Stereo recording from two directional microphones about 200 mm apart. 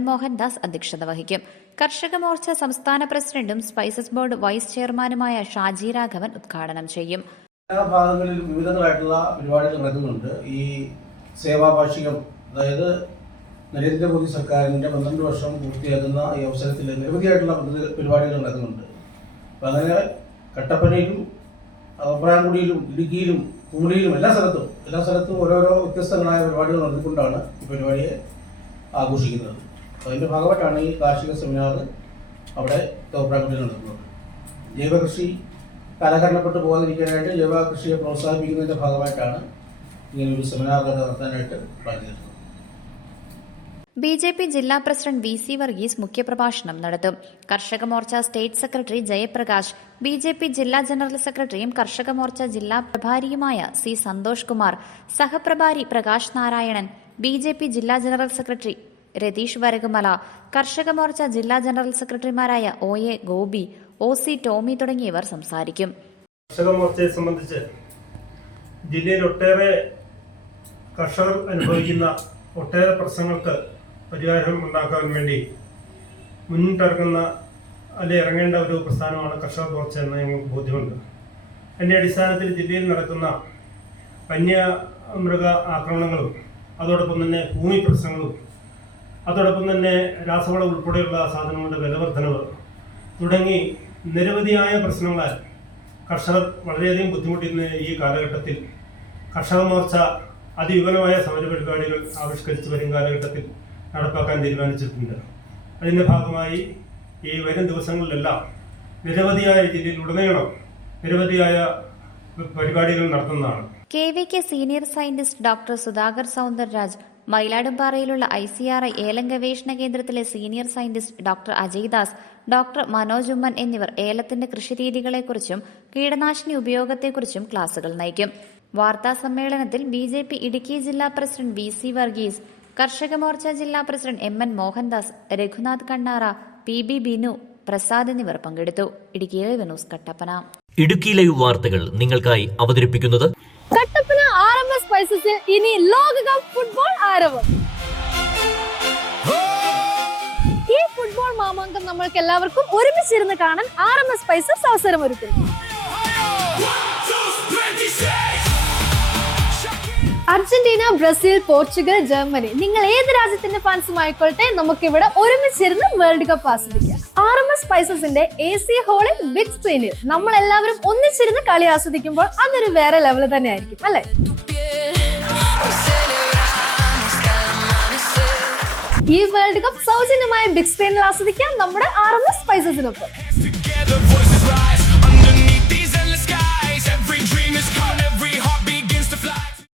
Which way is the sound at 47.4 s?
40° left (ahead or behind).